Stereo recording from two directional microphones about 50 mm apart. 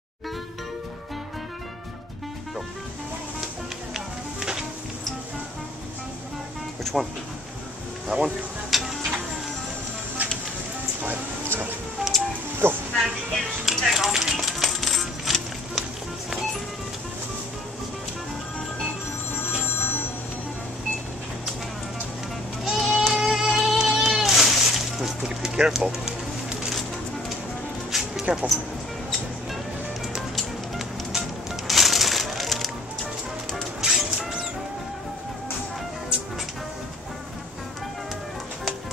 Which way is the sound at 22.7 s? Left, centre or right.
Centre.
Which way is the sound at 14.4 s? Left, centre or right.
Centre.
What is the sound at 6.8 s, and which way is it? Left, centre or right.
Speech, centre.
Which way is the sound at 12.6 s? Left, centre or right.
Right.